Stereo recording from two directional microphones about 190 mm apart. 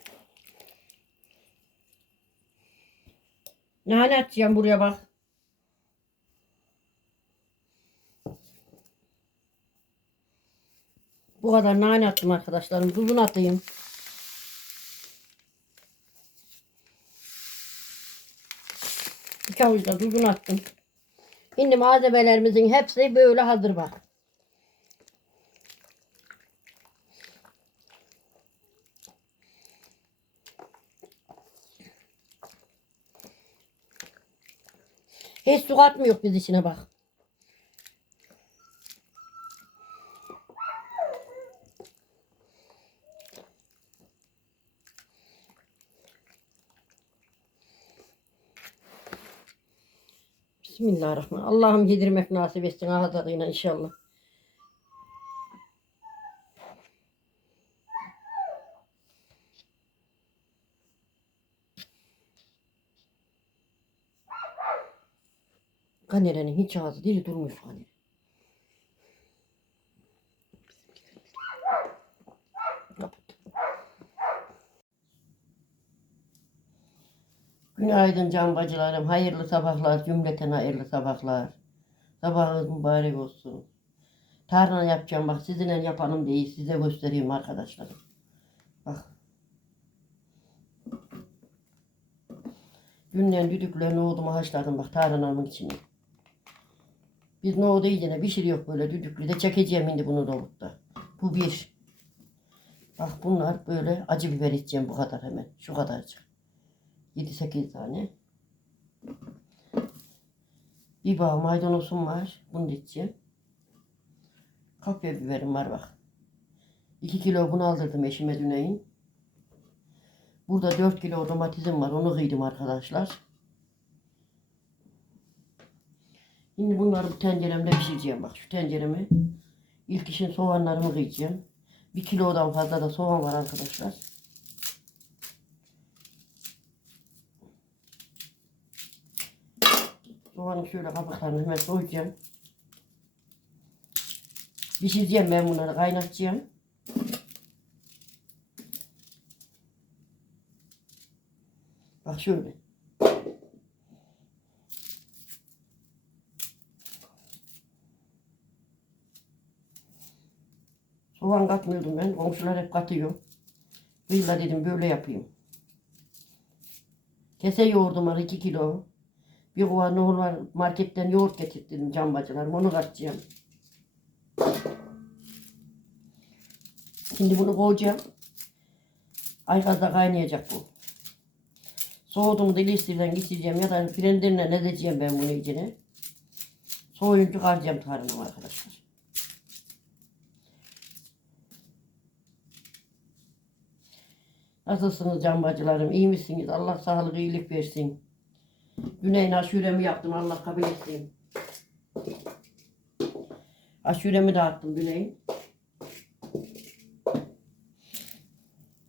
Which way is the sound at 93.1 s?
25° left (ahead or behind).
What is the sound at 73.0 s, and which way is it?
Dog, 30° left (ahead or behind).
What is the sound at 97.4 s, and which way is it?
Speech, 25° left (ahead or behind).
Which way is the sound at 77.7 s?
25° left (ahead or behind).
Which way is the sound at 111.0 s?
30° left (ahead or behind).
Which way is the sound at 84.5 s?
25° left (ahead or behind).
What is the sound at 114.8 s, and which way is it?
Speech, 30° left (ahead or behind).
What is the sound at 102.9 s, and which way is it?
Speech, 25° left (ahead or behind).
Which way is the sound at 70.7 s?
Centre (ahead or behind).